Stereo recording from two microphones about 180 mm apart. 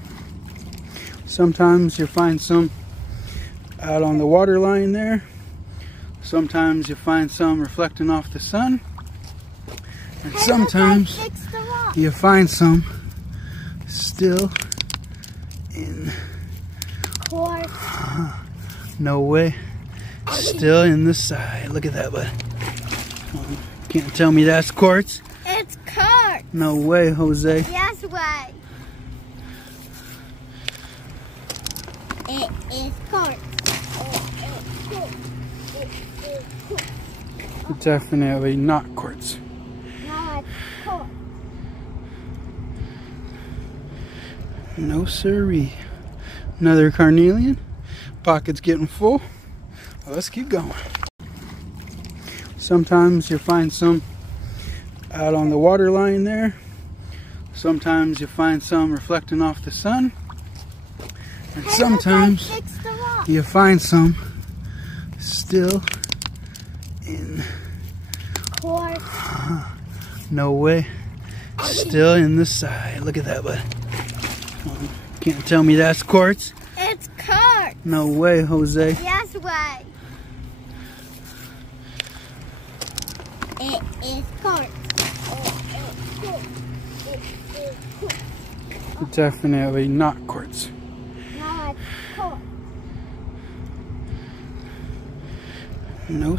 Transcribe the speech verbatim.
Sometimes you'll find some out on the water line there. Sometimes you'll find some reflecting off the sun. And sometimes you'll find some still in... Uh, no way. Still in the side. Look at that, bud. Um, can't tell me that's quartz. It's quartz. No way, Jose. Yes way. It is quartz. It's definitely not quartz. No, it's quartz. No siree. Another carnelian. Pocket's getting full. Well, let's keep going. Sometimes you'll find some out on the water line there. Sometimes you'll find some reflecting off the sun. And sometimes you'll find some still in... Uh, no way. Still in the side. Look at that, bud. Um, can't tell me that's quartz. It's quartz. No way, Jose. Yes way. It is quartz. It's definitely not quartz. No, it's quartz. No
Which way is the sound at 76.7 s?
70° left (ahead or behind).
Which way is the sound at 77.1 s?
65° left (ahead or behind).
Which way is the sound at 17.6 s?
15° left (ahead or behind).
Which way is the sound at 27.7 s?
5° left (ahead or behind).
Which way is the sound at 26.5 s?
15° left (ahead or behind).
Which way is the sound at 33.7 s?
30° right (ahead or behind).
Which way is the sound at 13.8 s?
15° left (ahead or behind).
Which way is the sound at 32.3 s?
55° left (ahead or behind).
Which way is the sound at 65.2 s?
15° left (ahead or behind).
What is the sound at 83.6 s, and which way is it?
A child's voice, 55° left (ahead or behind).